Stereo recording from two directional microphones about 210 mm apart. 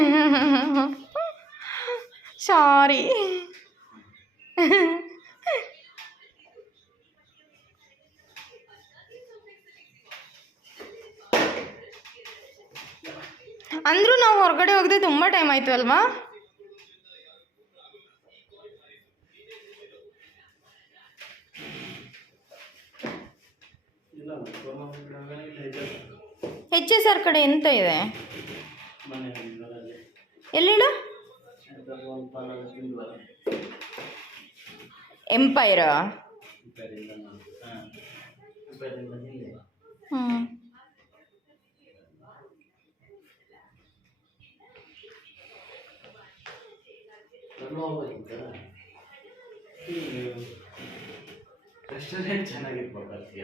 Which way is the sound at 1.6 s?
15° left (ahead or behind).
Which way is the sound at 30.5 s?
20° left (ahead or behind).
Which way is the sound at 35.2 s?
20° left (ahead or behind).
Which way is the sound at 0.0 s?
15° left (ahead or behind).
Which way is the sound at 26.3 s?
20° left (ahead or behind).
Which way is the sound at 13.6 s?
15° left (ahead or behind).